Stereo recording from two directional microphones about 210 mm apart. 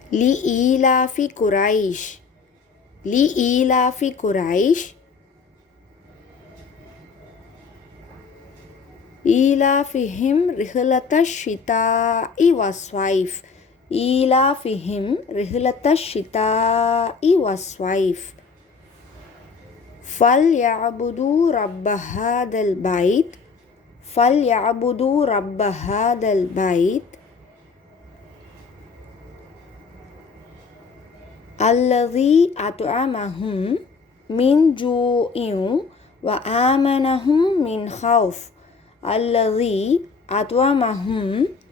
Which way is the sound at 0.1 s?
35° left (ahead or behind).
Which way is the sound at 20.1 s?
35° left (ahead or behind).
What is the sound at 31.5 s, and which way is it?
A woman's voice, 30° left (ahead or behind).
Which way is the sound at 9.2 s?
35° left (ahead or behind).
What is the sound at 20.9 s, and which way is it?
A woman's voice, 35° left (ahead or behind).